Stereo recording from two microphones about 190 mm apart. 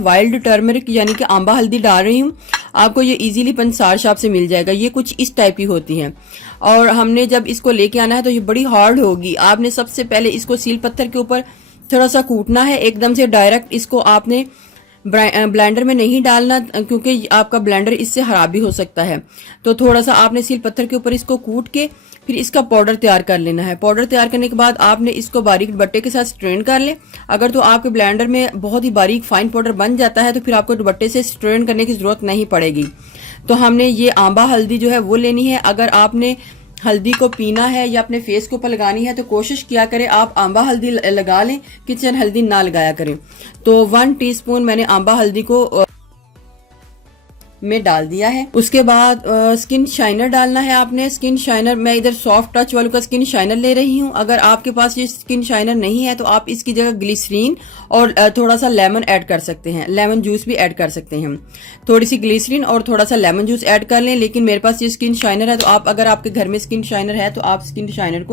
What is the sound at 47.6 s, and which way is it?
Speech, 45° left (ahead or behind).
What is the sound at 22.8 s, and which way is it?
Speech, 45° left (ahead or behind).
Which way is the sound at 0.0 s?
40° left (ahead or behind).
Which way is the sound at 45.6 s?
45° left (ahead or behind).